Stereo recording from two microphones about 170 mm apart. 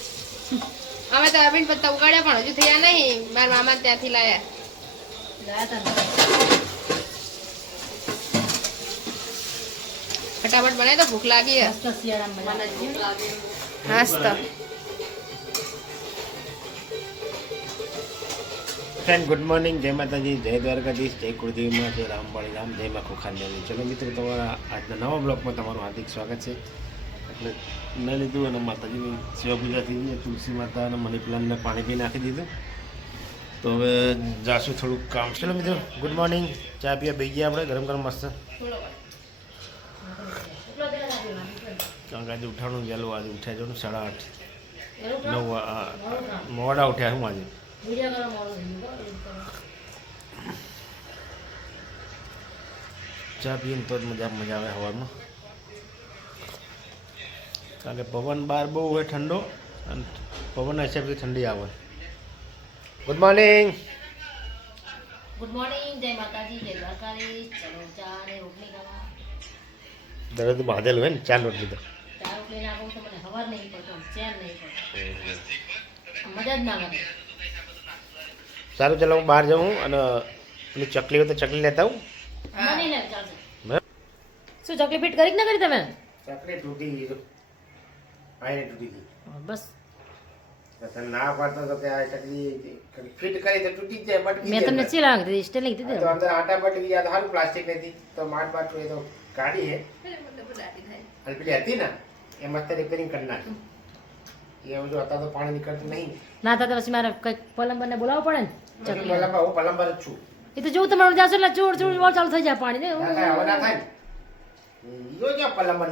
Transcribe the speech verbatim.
અમે તો અરબીન પત્તા ઉગાડ્યા પણ હજુ થયા નહીં. મારા મામા ત્યાંથી લાયા. ફટાફટ બનાવી તો ભૂખ લાગી. હાસ તો ફ્રેન્ડ ગુડ મોર્નિંગ, જય માતાજી, જય દ્વારકાધીશ, જય કુળદેવીમાં, જય રામવાળી રામ, જય માં ખોખાની. ચલો મિત્રો, તમારા આજના નવા બ્લોગમાં તમારું હાર્દિક સ્વાગત છે. એટલે ન લીધું અને માતાજીની સેવા પૂજા થઈ ગઈ. તુલસી માતા અને મની પ્લાન્ટને પાણી પી નાખી દીધું. તો હવે જાશું થોડુંક કામ. ચલો મિત્રો ગુડ મોર્નિંગ. ચા પીવા બેસી ગયા આપણે ગરમ ગરમ મસ્ત. કારણ કે આજે ઉઠાણું વહેલું. આજે ઉઠ્યા છો ને સાડા આઠ નવ મોડા ઉઠ્યા હું આજે. ચા પીએ ને તો જ મજા મજા આવે હવામાં. કારણ કે પવન બહાર બહુ હોય ઠંડો અને પવનના હિસાબથી ઠંડી આવે. Good morning. Good morning. જય માતાજી, જય દ્વારકાધીશ. ચલો ચા ને રોટલી ખાવા. દરરોજ બાંધેલું હોય ને ચા રોટલી તો ચા રોટલી નાખું તો મને ખબર નહીં પડતો, ચેન નહીં પડતો, મજા જ ના આવે. સારું ચાલો હું બહાર જાઉં અને પેલી ચકલી હોય તો ચકલી લેતા આવું. શું ચકલી ફિટ કરી કે ના કરી તમે? ચકલી તૂટી ગઈ. આઈને તૂટી ગઈ બસ. તને ના પાડતો તો કે આ ચકલી ફિટ કરી તો તૂટી જ જાય. બટ મેં તમને ચી લાગી દીધી સ્ટેલ લીધી તો અંદર આટા બટકી યાદ હારું પ્લાસ્ટિક હતી તો માટ બાટ એ તો કાઢી હે અને પેલી હતી ને એ મસ્ત રિપેરિંગ કરી નાખી. એવું જો હતા તો પાણી નીકળતું નહીં. ના હતા તો પછી મારે કંઈક પ્લમ્બરને બોલાવવો પડે ને. ચકલી પ્લમ્બર હું પ્લમ્બર જ છું. એ તો જોઉં તમારું જાશો એટલે ચોર ચોર ચાલુ થઈ જાય પાણી ને. હવે ના થાય ને યો ક્યાં પ્લમ્બર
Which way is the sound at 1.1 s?
25° right (ahead or behind).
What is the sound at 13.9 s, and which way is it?
Speech, 5° right (ahead or behind).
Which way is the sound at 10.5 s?
25° right (ahead or behind).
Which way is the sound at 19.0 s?
10° right (ahead or behind).